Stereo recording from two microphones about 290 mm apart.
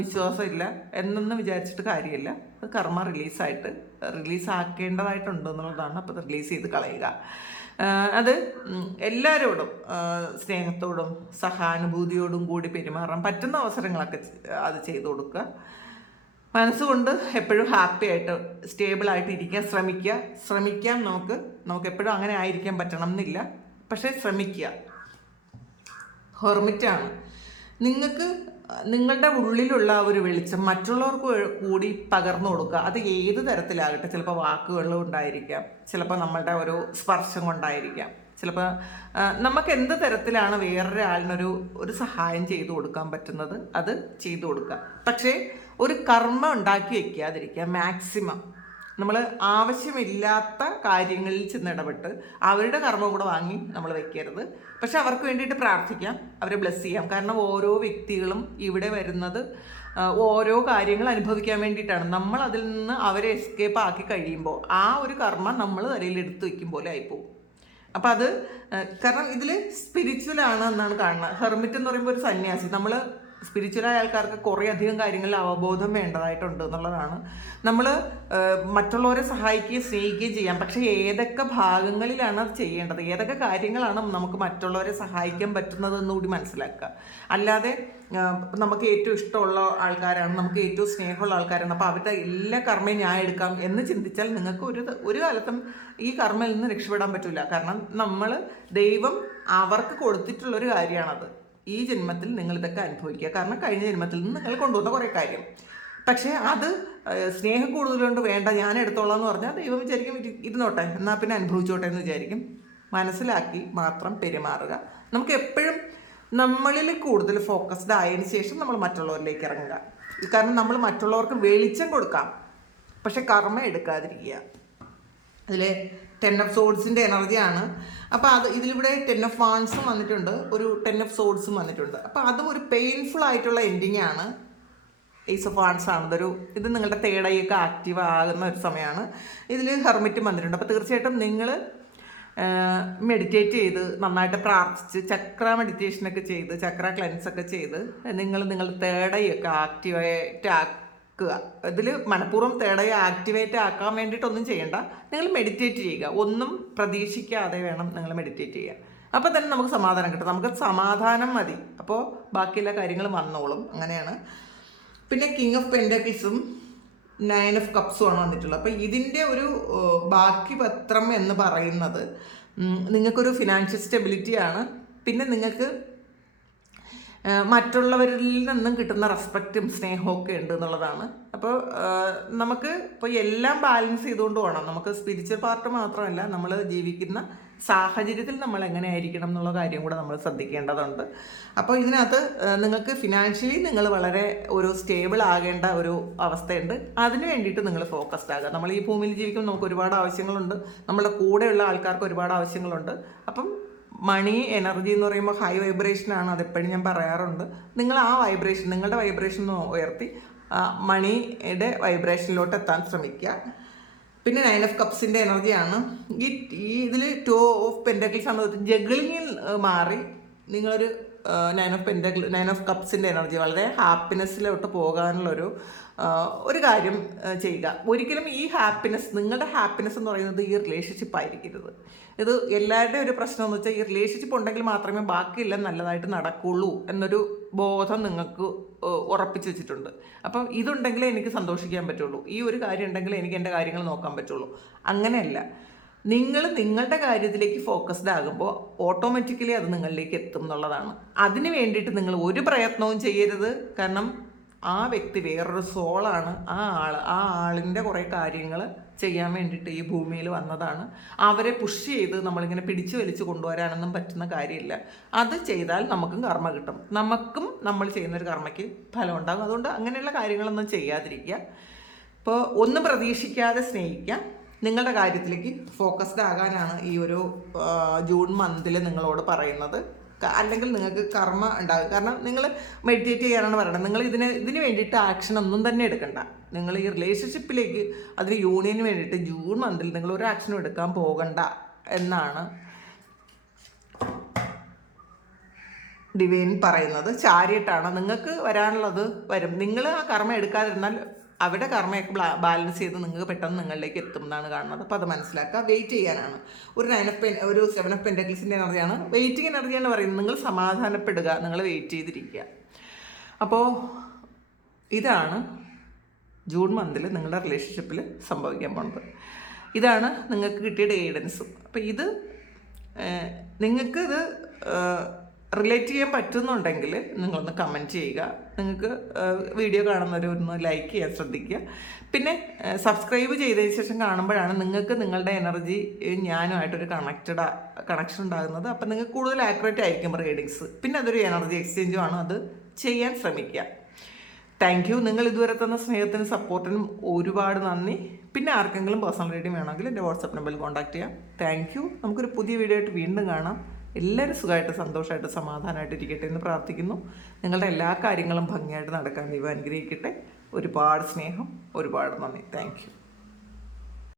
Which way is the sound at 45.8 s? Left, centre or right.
Centre.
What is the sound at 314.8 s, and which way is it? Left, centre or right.
A woman's voice, centre.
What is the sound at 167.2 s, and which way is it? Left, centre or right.
Speech, centre.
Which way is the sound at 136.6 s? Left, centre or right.
Centre.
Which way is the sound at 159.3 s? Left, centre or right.
Centre.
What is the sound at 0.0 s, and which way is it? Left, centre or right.
Speech, centre.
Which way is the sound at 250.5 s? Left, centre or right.
Centre.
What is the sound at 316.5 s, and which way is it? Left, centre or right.
A woman's voice, centre.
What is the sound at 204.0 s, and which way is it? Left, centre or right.
Speech, centre.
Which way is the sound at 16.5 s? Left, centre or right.
Centre.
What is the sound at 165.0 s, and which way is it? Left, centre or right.
Speech, centre.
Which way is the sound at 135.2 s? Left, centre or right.
Centre.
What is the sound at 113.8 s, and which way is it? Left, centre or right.
Speech, centre.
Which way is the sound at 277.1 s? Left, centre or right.
Centre.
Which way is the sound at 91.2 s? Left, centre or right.
Centre.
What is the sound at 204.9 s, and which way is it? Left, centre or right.
A woman's voice, centre.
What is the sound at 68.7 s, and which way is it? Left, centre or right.
Speech, centre.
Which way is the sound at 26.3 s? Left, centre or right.
Centre.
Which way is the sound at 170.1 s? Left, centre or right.
Centre.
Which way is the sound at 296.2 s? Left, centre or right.
Centre.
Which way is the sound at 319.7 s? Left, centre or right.
Centre.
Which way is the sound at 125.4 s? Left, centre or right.
Centre.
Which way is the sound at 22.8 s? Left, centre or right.
Centre.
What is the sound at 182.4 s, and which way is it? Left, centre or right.
Speech, centre.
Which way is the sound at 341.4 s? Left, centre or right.
Centre.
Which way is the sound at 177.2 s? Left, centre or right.
Centre.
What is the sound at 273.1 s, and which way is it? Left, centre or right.
A woman's voice, centre.